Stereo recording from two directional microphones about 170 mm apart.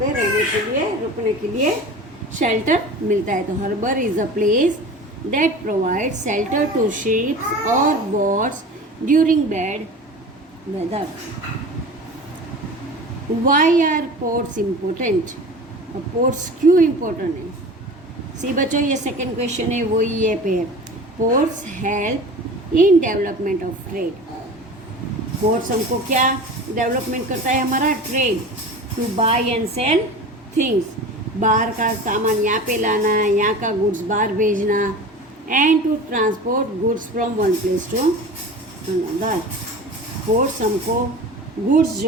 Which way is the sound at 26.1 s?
45° right (ahead or behind).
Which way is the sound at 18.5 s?
50° right (ahead or behind).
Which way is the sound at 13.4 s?
50° right (ahead or behind).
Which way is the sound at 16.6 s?
50° right (ahead or behind).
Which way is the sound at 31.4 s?
45° right (ahead or behind).